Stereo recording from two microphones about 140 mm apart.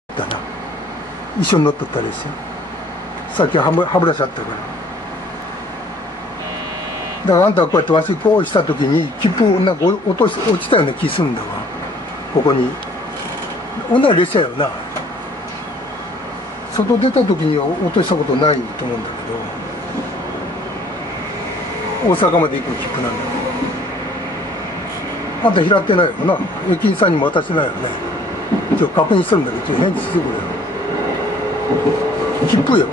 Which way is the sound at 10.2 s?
40° left (ahead or behind).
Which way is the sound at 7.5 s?
35° left (ahead or behind).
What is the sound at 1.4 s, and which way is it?
Speech, 35° left (ahead or behind).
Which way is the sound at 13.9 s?
40° left (ahead or behind).